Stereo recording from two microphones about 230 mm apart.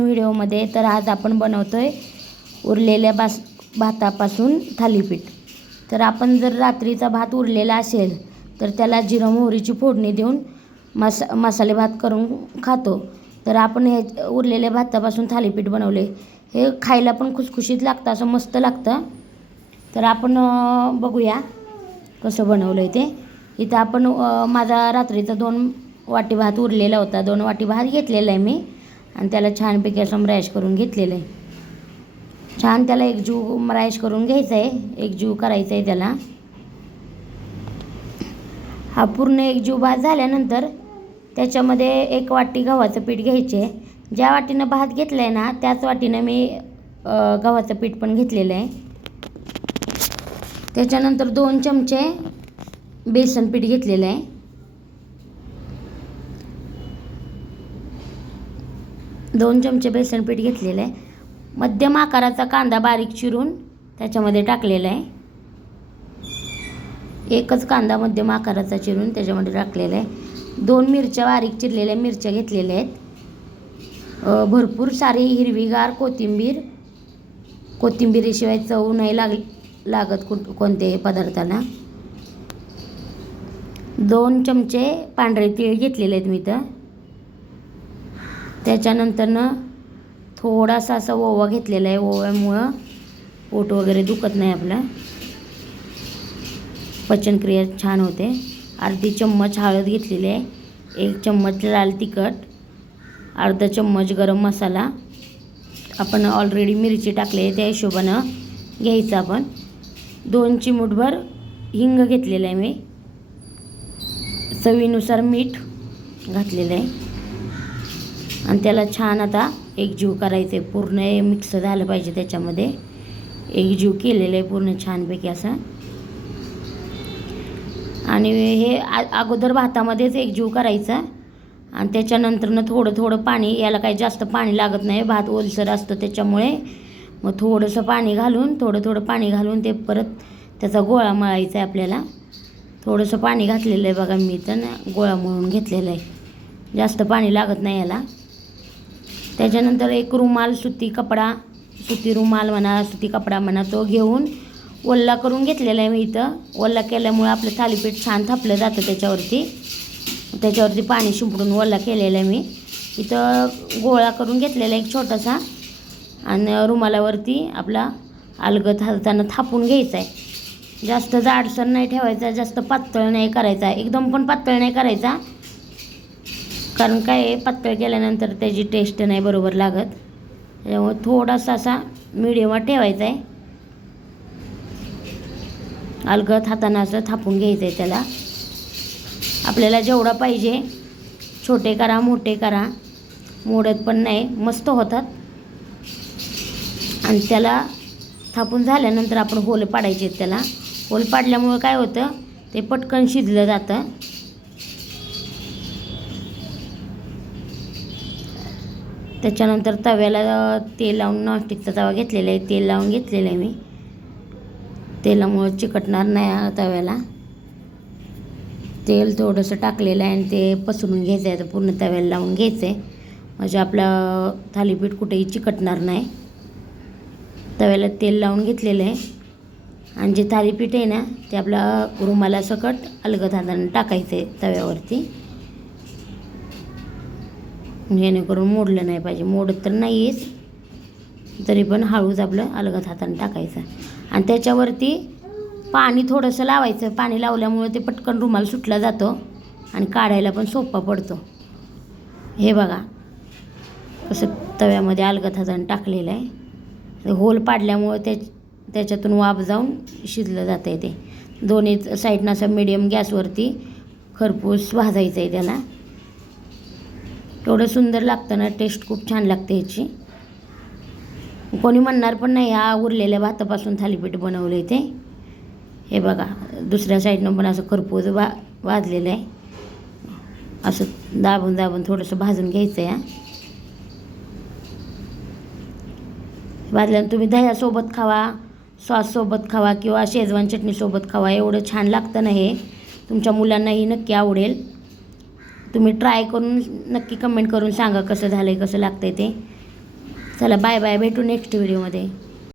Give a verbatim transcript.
व्हिडिओमध्ये. तर आज आपण बनवतोय उरलेल्या बास भातापासून थालीपीठ. तर आपण जर रात्रीचा भात उरलेला असेल तर त्याला जिरं मोहरीची फोडणी देऊन मसा मसाले भात करून खातो. तर आपण हे उरलेल्या भातापासून थालीपीठ बनवले. हे खायला पण खुसखुशीत लागतं, असं मस्त लागतं. तर आपण बघूया कसं बनवलं आहे ते. इथं आपण माझा रात्रीचा दोन वाटी भात उरलेला होता. दोन वाटी भात घेतलेला आहे मी आणि त्याला छानपैकी असं मॅश करून घेतलेलं आहे. छान त्याला एकजीव मॅश करून घ्यायचं आहे, एकजीव करायचं आहे त्याला. हा पूर्ण एकजीव भात झाल्यानंतर त्याच्यामध्ये एक वाटी गव्हाचं पीठ घ्यायचे. ज्या वाटीनं भात घेतलं आहे ना त्याच वाटीनं मी गव्हाचं पीठ पण घेतलेलं आहे. त्याच्यानंतर दोन चमचे बेसन पीठ घेतलेलं आहे. दोन चमचे बेसन पीठ घेतलेलं आहे. मध्यम आकाराचा कांदा बारीक चिरून त्याच्यामध्ये टाकलेला आहे. एकच कांदा मध्यम आकाराचा चिरून त्याच्यामध्ये टाकलेला आहे. दोन मिरच्या बारीक चिरलेल्या मिरच्या घेतलेल्या आहेत. भरपूर सारी हिरवीगार कोथिंबीर. कोथिंबीरीशिवाय चव नाही लाग लागत कोणत्याही पदार्थाला. दोन चमचे पांढरे तीळ घेतलेले आहेत मी तर. त्याच्यानंतरनं थोडासा असा ओवा घेतलेला आहे. ओव्यामुळं पोट वगैरे दुखत नाही, आपलं पचनक्रिया छान होते. अर्धी चम्मच हळद घेतलेली आहे. एक चम्मच लाल तिखट, अर्धा चम्मच गरम मसाला. आपण ऑलरेडी मिरची टाकले आहे त्या हिशोबानं घ्यायचं आपण. दोन चिमूटभर हिंग घेतलेलं आहे मी. चवीनुसार मीठ घातलेलं आहे आणि त्याला छान आता एकजीव करायचं आहे. पूर्ण मिक्स झालं पाहिजे त्याच्यामध्ये. एकजीव केलेलं आहे पूर्ण छानपैकी असं. आणि हे अगोदर भातामध्येच एकजीव करायचं आणि त्याच्यानंतरनं थोडं थोडं पाणी. याला काही जास्त पाणी लागत नाही, भात ओलसर असतं त्याच्यामुळे. मग थोडंसं पाणी घालून थोडं थोडं पाणी घालून ते परत त्याचा गोळा मळायचा आहे आपल्याला. थोडंसं पाणी घातलेलं आहे बघा मी तर ना, गोळा मळून घेतलेला आहे. जास्त पाणी लागत नाही याला. त्याच्यानंतर एक रुमाल, सुती कपडा, सुती रुमाल म्हणा, सुती कपडा म्हणा, तो घेऊन ओल्ला करून घेतलेला आहे मी इथं. ओल्ला केल्यामुळे आपलं थालीपीठ छान थापलं जातं त्याच्यावरती. त्याच्यावरती पाणी शिंपडून ओल्ला केलेला आहे मी इथं. गोळा करून घेतलेला एक छोटासा आणि रुमालावरती आपला अलगद हातानं थापून घ्यायचा आहे. जास्त जाडसर नाही ठेवायचा, जास्त पातळ नाही करायचा, एकदम पण पातळ नाही करायचा, कारण काय पातळ केल्यानंतर त्याची टेस्ट नाही बरोबर लागत. त्यामुळे थोडासा असा मिडियमात ठेवायचा आहे. अलगद हातानं असं थापून घ्यायचं आहे त्याला. आपल्याला जेवढा पाहिजे, छोटे करा मोठे करा, मोडत पण नाही, मस्त होतात. आणि त्याला थापून झाल्यानंतर आपण होल पाडायचे आहेत. त्याला होल पाडल्यामुळं काय होतं, ते पटकन शिजलं जातं. त्याच्यानंतर तव्याला तेल लावून, नॉनस्टिकचा तवा घेतलेला आहे, तेल लावून घेतलेलं आहे मी. तेलामुळं चिकटणार नाही तव्याला. तेल थोडंसं टाकलेलं आहे आणि ते पसरून घ्यायचं आहे. तर पूर्ण तव्याला लावून घ्यायचं आहे, म्हणजे आपलं थालीपीठ कुठेही चिकटणार नाही. तव्याला तेल लावून घेतलेलं आहे आणि जे थालीपीठ आहे ना, ते आपला रुमाला सकट अलगद हाताने टाकायचं आहे तव्यावरती, जेणेकरून मोडलं नाही पाहिजे. मोडत तर नाही आहेच, तरी पण हळूच आपलं अलगद हाताने टाकायचं. आणि त्याच्यावरती पाणी थोडंसं लावायचं. पाणी लावल्यामुळे ते पटकन रुमाल सुटला जातो आणि काढायला पण सोपा पडतो. हे बघा कसं तव्यामध्ये अलगद हाताने टाकलेलं आहे. होल पाडल्यामुळं त्या त्याच्यातून वाफ जाऊन शिजलं जातं आहे. ते दोन्ही साईडनं असं मिडियम गॅसवरती खरपूस भाजायचं आहे त्याला. एवढं सुंदर लागतं ना, टेस्ट खूप छान लागते ह्याची. कोणी म्हणणार पण नाही ह्या उरलेल्या भातापासून थालीपीठ बनवलं आहे ते. हे बघा दुसऱ्या साईडनं पण असं खरपूस भा भाजलेलं आहे. असं दाबून दाबून थोडंसं भाजून घ्यायचं आहे. भाजल्यानं तुम्ही दह्यासोबत खावा, सॉससोबत खावा किंवा शेजवान चटणीसोबत खावा. एवढं छान लागतं ना हे. तुमच्या मुलांनाही नक्की आवडेल. तुम्ही ट्राय करून नक्की कमेंट करून सांगा कसं झालं आहे, कसं लागतं आहे ते. चला बाय बाय, भेटू नेक्स्ट व्हिडिओमध्ये.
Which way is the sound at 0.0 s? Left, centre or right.
Centre.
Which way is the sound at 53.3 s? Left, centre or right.
Centre.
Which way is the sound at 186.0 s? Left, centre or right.
Centre.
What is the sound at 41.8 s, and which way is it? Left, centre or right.
Speech, centre.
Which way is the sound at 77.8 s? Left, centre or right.
Centre.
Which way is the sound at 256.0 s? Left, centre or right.
Centre.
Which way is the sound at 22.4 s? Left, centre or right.
Centre.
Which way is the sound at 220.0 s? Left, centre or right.
Centre.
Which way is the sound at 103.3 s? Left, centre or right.
Centre.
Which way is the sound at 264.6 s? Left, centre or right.
Centre.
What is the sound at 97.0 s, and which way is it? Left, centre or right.
A woman's voice, centre.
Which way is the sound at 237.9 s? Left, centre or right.
Centre.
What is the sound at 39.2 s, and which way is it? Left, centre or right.
Speech, centre.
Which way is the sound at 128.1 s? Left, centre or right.
Centre.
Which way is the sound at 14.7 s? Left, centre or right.
Centre.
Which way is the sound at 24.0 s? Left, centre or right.
Centre.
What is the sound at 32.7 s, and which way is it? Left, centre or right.
Speech, centre.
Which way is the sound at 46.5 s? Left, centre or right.
Centre.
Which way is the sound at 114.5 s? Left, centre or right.
Centre.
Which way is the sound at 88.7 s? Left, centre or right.
Centre.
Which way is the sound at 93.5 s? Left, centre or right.
Centre.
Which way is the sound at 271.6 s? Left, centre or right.
Centre.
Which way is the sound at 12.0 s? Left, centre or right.
Centre.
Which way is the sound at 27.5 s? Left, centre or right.
Centre.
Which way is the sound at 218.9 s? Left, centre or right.
Centre.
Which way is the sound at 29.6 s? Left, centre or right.
Centre.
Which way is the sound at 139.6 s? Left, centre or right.
Centre.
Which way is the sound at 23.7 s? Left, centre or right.
Centre.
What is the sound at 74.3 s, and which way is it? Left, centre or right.
A woman's voice, centre.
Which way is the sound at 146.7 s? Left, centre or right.
Centre.